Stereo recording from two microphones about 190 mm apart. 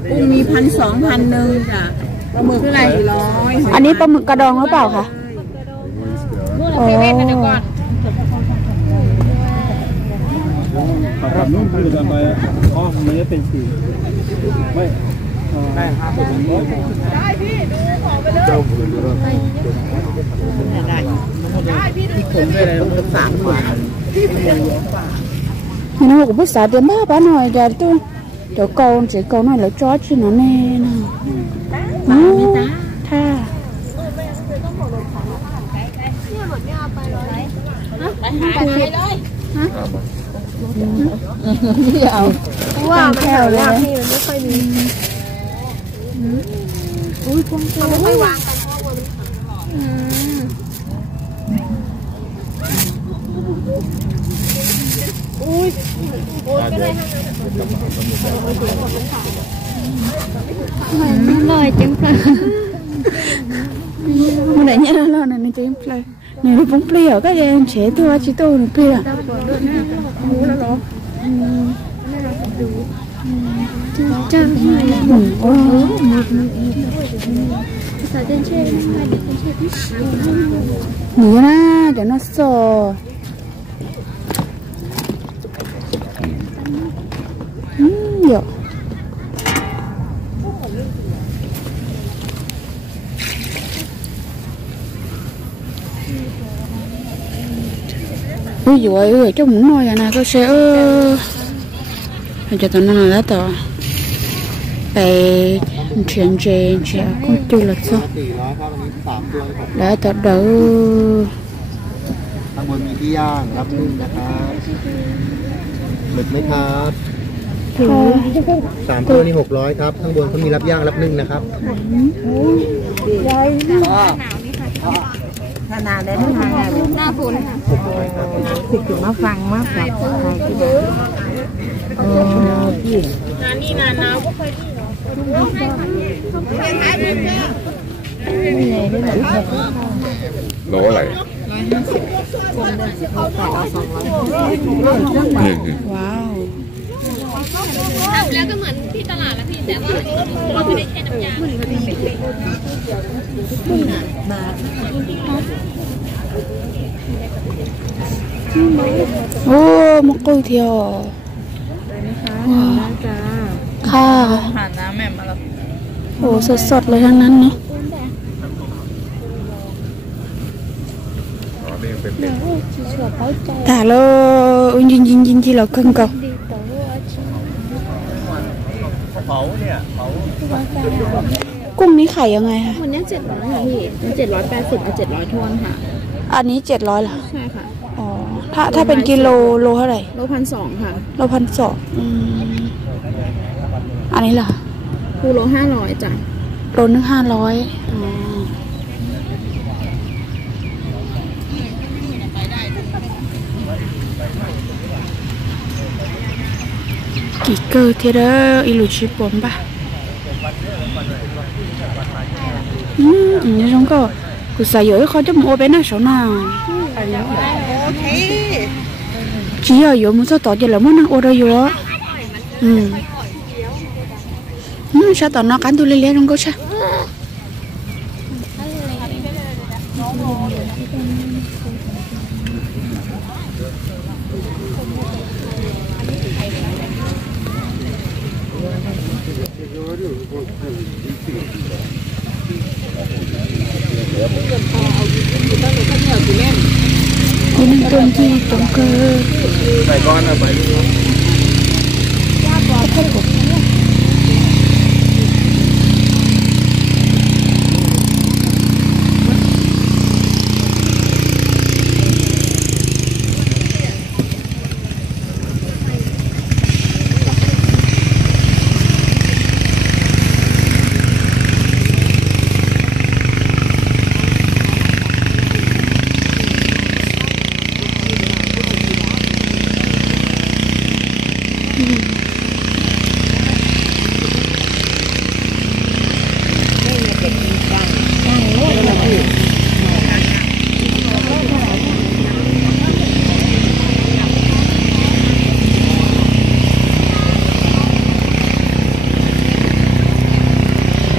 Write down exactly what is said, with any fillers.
กุ้งมีพันสองพันหนึ่งจ้ะปลาหมึกอะไรร้อยอันนี้ปลาหมึกกระดองหรือเปล่าคะโอ้ครับนุ่มคือกันไปอ๋อมันจะเป็นสีไม่ได้ครับได้พี่ดูขอไปเลยได้ได้พี่ดูผมได้เลยมันสามหมื่นพี่เป็นยังไงป่ะนี่นะผมภาษาเดิมบ้าป้าหน่อยจ้ะตัวเดี๋ยวcâu chỉ câu này là chó chứ nó nè nè tha wow theoเลยไม่ค่อยมีอุ้ยกองตัวไม่วางกันอุ้ยโอ้ยก็เลยลอยจังเพลมันได้เนี่ยแล้วนั่นนี่จังเพลเนี่ยเราพุ่งเพลอก็ยังเฉยตัวชิโต้เพลอะจังโอ้สาวเจนเช่หนูนะเดี๋ยวน่าโซ่เยอะui dồi ơi cho muốn nói này có xe ơ cho tụi nó là tao về chuyện chuyện chuyện con chưa là sao đã tao đỡทางบนมีที่ย่างรับนึ่งนะครับหมึกไหมครับสามตัวนี่หกร้อยครับข้างบนเขามีรับย่างรับนึ่งนะครับได้ขนาดได้ทั้งทางหน้าฝนติดถึงมาฟังมาฟังใครที่เด้อเออพี่งานนี้นานหนาวก็เคยดีเนาะโลอะไรว้าวแล้วก็เหมือนที่ตลาดแล้วพี่แต่ว่าเราไม่ได้ใช้น้ำยาโอ้มะกรูดเทียว ได้ไหมคะได้จ้าค่ะหาน้ำแม่มาแล้วโอ้สดๆเลยทั้งนั้นเนาะthả lô nhìn nhìn nhìn chỉ là cưng cầuกุ้งนี้ขายยังไงคะวันนี้เจ็ดร้อยค่ะพี่เจ็ดร้อยแปดสิบเอาเจ็ดร้อยทวนค่ะอันนี้เจ็ดร้อยเหรอใช่ค่ะอ๋อถ้าถ้าเป็นกิโลโลเท่าไหร่โลพันสองค่ะโลพันสองอันนี้เหรอคือโลห้าร้อยจ้ะโลนึงห้าร้อยอ๋อกี่เกอร์เทเดอร์อิลูชิปปนปะอืมนี่chúng có cứ xài dối khó cho mua bé nào số nào chỉ ở dối muốn sao tỏ cho là muốn ăn ô đây dối ừ ừ sao tỏ nó cắn tôi lên lên không có sao ini tuần chi tổng cơ Sài Gòn là vậy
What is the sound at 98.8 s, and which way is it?
Speech, 20° left (ahead or behind).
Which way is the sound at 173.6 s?
10° left (ahead or behind).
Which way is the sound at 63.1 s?
30° right (ahead or behind).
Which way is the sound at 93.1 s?
60° left (ahead or behind).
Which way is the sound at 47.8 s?
55° right (ahead or behind).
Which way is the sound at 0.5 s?
65° left (ahead or behind).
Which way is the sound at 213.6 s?
10° right (ahead or behind).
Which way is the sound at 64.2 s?
35° right (ahead or behind).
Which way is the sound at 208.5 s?
5° right (ahead or behind).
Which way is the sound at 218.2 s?
65° left (ahead or behind).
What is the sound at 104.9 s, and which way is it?
Speech, centre (ahead or behind).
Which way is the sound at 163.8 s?
20° left (ahead or behind).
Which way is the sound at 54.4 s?
55° right (ahead or behind).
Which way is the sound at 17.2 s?
50° right (ahead or behind).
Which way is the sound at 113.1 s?
10° left (ahead or behind).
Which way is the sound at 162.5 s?
10° left (ahead or behind).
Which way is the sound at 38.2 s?
35° left (ahead or behind).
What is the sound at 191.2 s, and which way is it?
A woman's voice, centre (ahead or behind).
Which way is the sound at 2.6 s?
60° left (ahead or behind).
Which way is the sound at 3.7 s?
10° right (ahead or behind).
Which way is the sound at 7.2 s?
55° left (ahead or behind).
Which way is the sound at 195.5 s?
45° left (ahead or behind).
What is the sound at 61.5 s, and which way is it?
Speech, 35° right (ahead or behind).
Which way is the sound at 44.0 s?
15° right (ahead or behind).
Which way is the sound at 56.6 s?
45° right (ahead or behind).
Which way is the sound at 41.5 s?
25° right (ahead or behind).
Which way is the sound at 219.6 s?
10° left (ahead or behind).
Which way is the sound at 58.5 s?
40° right (ahead or behind).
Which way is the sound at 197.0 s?
5° left (ahead or behind).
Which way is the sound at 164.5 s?
65° left (ahead or behind).